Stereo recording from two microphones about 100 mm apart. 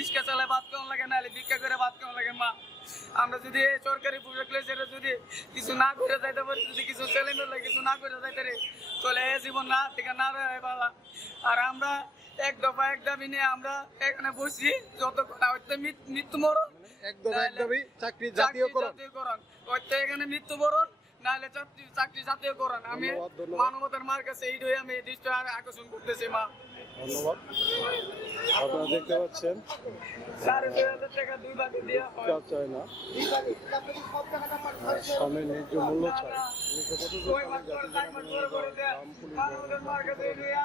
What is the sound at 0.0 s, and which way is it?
A man's voice, centre (ahead or behind).